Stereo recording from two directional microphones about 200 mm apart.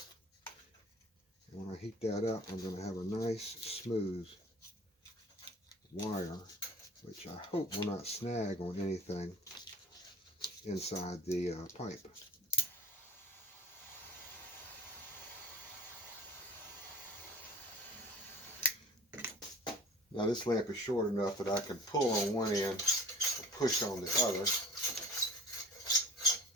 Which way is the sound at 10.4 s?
30° left (ahead or behind).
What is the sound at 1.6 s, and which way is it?
Speech, 30° left (ahead or behind).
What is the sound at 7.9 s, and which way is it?
Speech, 30° left (ahead or behind).